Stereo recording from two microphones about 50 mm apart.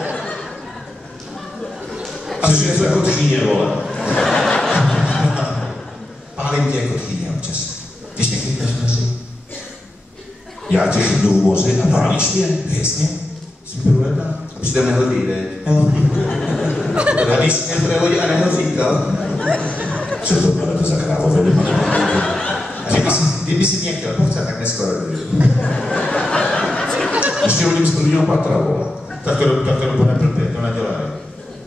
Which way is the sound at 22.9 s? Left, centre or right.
Right.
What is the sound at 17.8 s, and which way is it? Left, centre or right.
A man's voice, centre.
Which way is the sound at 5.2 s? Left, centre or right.
Centre.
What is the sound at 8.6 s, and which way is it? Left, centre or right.
Speech, centre.